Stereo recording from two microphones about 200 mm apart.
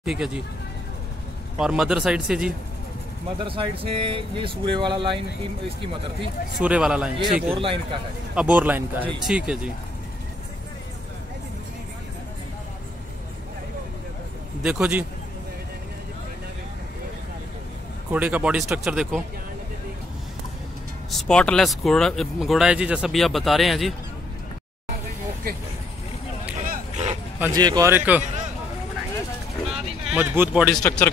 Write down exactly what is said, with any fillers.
ठीक है जी। और मदर साइड से जी? मदर साइड से ये सूर्य वाला लाइन की इसकी मदर थी। सूर्य वाला लाइन, ठीक है। अबोर लाइन का है। अबोर लाइन का है, ठीक है जी। देखो जी घोड़े का बॉडी स्ट्रक्चर देखो, स्पॉटलेस घोड़ा घोड़ा है जी, जैसा भी आप बता रहे हैं जी। ओके। हाँ जी, एक और एक मजबूत बॉडी स्ट्रक्चर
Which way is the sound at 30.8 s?
10° left (ahead or behind).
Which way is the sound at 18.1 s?
5° right (ahead or behind).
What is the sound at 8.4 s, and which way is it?
A man's voice, 5° right (ahead or behind).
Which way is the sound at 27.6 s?
20° right (ahead or behind).